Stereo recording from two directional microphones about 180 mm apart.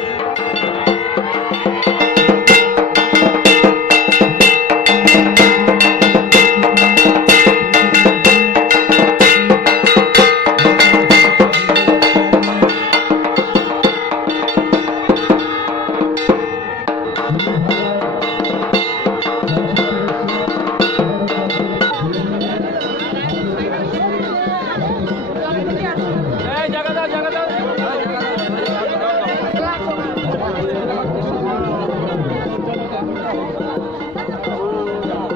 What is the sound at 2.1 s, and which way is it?
Music, 50° right (ahead or behind).